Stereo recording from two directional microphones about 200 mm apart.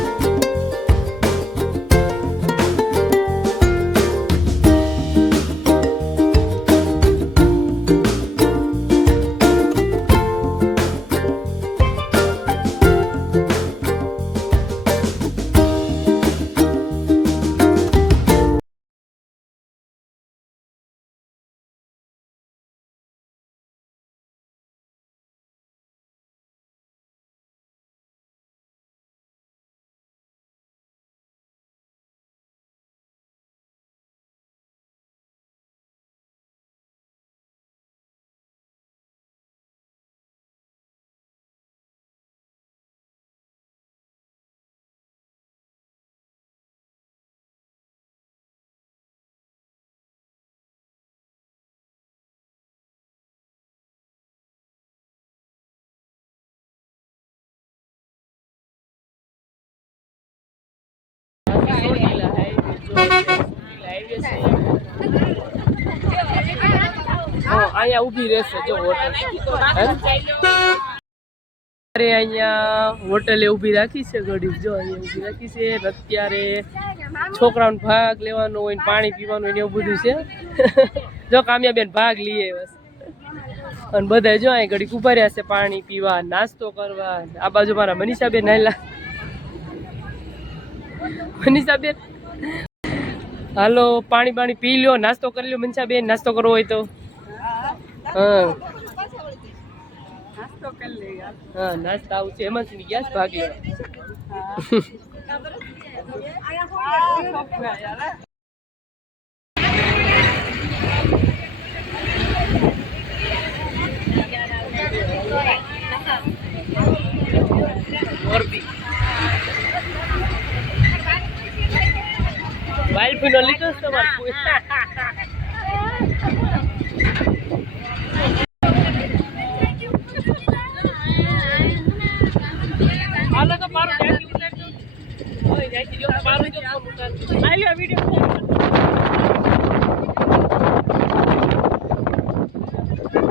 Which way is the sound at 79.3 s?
10° right (ahead or behind).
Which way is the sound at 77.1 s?
5° left (ahead or behind).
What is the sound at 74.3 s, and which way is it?
Speech, 5° right (ahead or behind).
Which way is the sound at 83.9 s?
5° left (ahead or behind).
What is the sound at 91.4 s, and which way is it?
Speech, centre (ahead or behind).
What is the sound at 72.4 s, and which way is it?
Speech, centre (ahead or behind).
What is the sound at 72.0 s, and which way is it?
Speech, 20° right (ahead or behind).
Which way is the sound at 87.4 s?
5° right (ahead or behind).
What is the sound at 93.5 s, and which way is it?
Speech, centre (ahead or behind).